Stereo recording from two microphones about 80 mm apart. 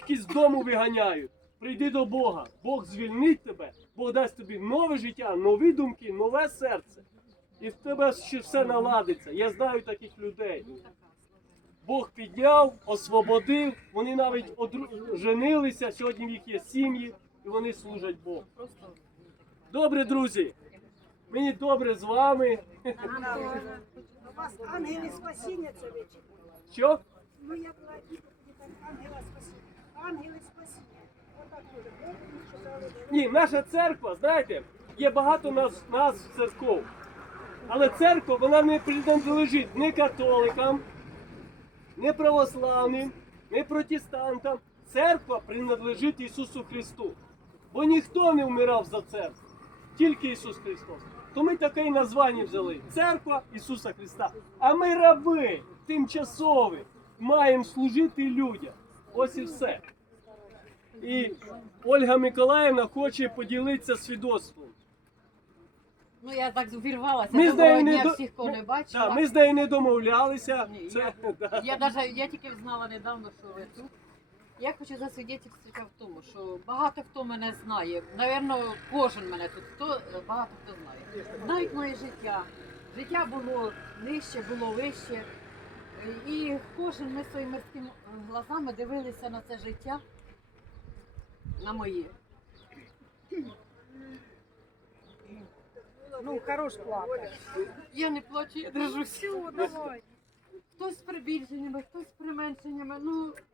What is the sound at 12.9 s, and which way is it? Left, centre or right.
Speech, right.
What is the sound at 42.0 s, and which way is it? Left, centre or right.
A man's voice, right.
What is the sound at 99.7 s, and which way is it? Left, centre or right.
Speech, right.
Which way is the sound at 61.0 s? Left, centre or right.
Right.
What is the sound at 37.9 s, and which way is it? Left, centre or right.
Speech, right.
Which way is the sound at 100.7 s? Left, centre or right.
Right.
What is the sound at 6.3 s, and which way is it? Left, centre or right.
Speech, right.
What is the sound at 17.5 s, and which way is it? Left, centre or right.
A man's voice, right.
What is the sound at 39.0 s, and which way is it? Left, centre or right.
Speech, right.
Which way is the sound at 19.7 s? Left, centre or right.
Right.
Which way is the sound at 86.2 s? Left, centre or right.
Right.